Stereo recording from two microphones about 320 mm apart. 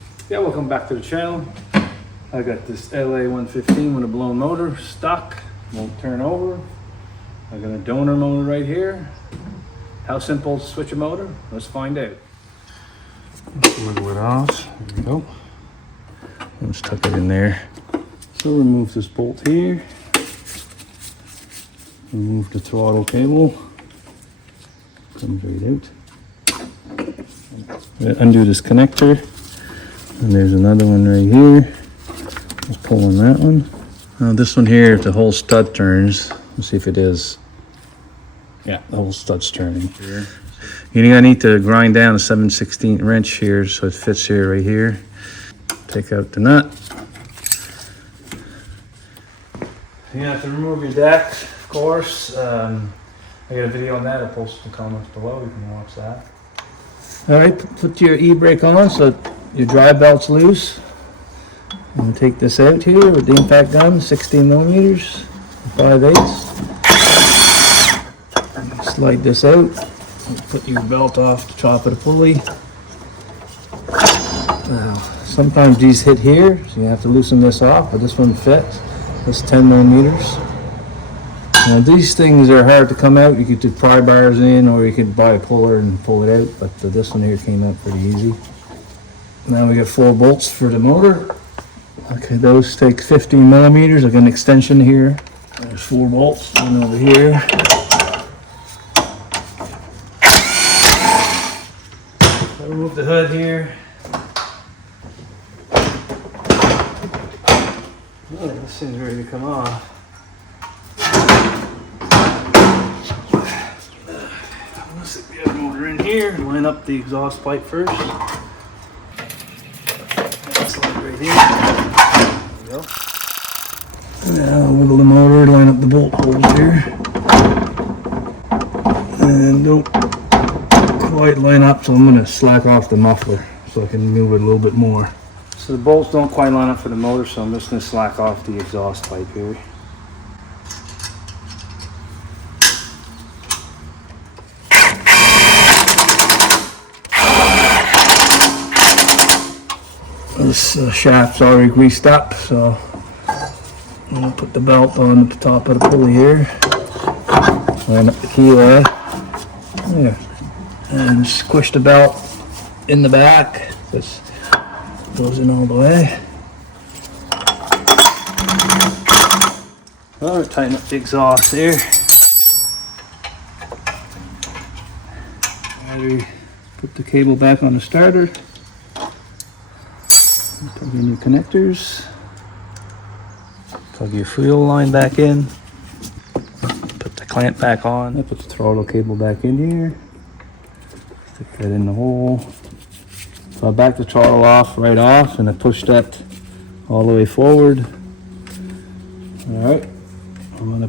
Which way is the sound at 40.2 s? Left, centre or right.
Centre.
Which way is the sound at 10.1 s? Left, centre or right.
Centre.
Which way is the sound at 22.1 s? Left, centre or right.
Centre.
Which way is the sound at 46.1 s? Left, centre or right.
Centre.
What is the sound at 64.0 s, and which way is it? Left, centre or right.
A man's voice, left.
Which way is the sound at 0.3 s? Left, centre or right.
Centre.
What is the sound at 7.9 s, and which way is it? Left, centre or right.
Speech, centre.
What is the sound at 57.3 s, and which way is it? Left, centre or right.
A man's voice, left.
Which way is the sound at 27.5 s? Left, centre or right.
Left.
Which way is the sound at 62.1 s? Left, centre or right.
Left.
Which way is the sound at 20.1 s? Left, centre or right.
Centre.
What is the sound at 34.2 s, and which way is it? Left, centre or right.
Speech, centre.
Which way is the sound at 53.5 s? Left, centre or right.
Centre.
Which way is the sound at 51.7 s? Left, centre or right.
Centre.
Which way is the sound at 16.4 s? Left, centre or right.
Centre.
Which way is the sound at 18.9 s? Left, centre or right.
Centre.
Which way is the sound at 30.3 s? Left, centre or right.
Centre.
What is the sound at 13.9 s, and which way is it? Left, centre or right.
Speech, centre.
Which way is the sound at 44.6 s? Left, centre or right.
Centre.